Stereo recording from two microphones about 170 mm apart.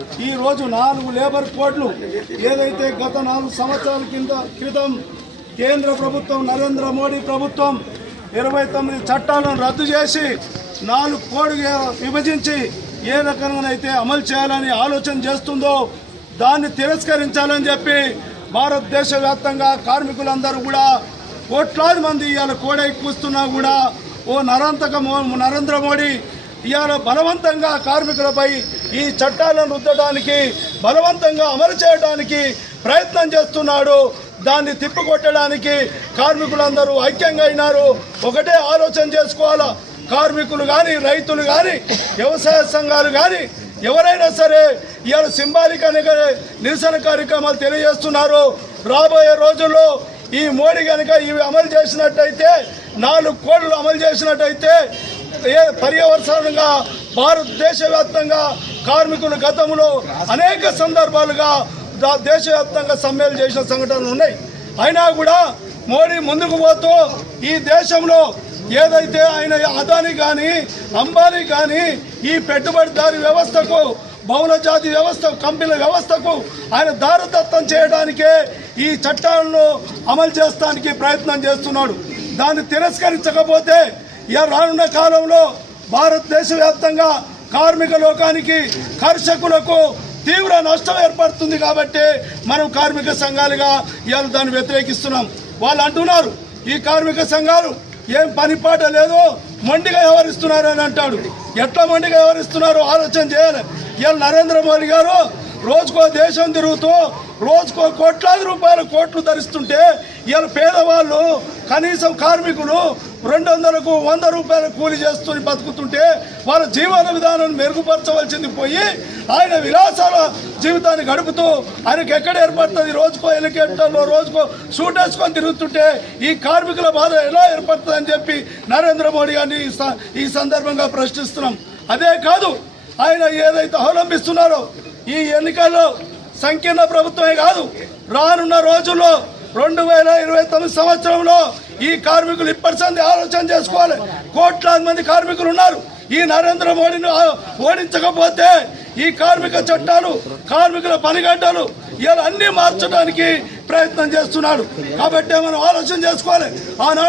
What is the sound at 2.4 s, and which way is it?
A man's voice, 45° right (ahead or behind).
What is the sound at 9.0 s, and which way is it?
A man's voice, centre (ahead or behind).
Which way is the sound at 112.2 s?
5° left (ahead or behind).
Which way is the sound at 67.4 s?
Centre (ahead or behind).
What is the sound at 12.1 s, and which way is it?
A man's voice, centre (ahead or behind).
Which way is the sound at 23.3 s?
5° left (ahead or behind).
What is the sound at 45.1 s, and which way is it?
A man's voice, centre (ahead or behind).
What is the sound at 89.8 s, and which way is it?
A man's voice, 15° right (ahead or behind).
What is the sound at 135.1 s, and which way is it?
A man's voice, 5° left (ahead or behind).